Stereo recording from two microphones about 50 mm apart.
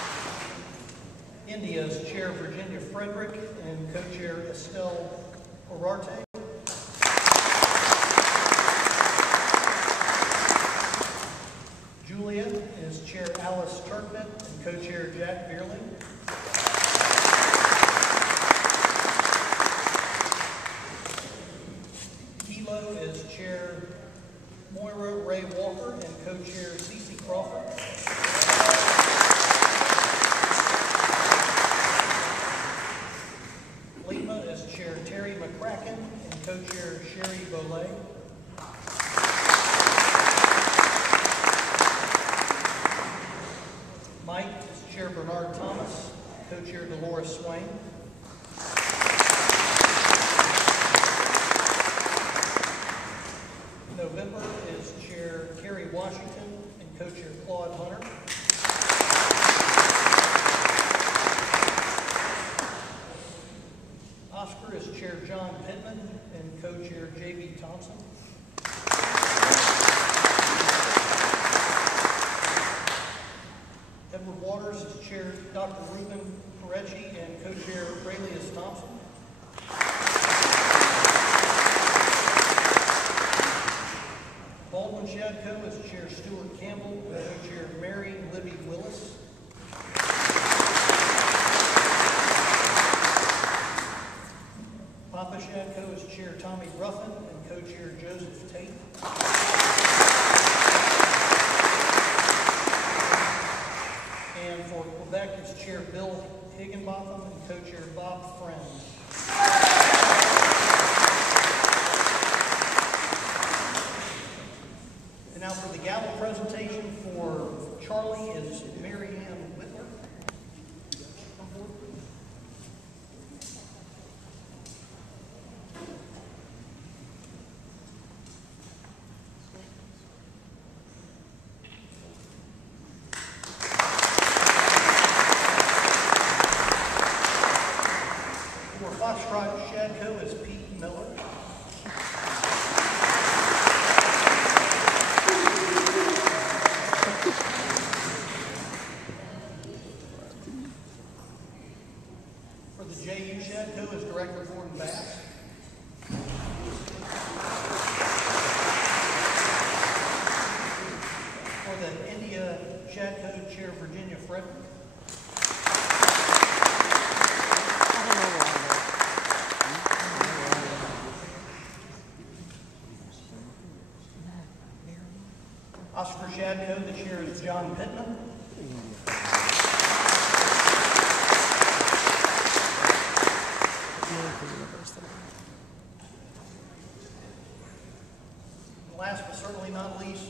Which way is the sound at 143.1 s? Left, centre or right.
Centre.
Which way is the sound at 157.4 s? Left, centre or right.
Centre.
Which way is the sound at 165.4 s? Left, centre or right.
Right.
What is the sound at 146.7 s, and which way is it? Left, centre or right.
Applause, centre.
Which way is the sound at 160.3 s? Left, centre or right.
Centre.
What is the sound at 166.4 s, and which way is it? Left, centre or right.
Applause, right.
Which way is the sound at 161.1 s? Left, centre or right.
Centre.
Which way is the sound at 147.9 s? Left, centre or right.
Centre.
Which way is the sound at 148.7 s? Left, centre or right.
Centre.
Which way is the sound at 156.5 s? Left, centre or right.
Centre.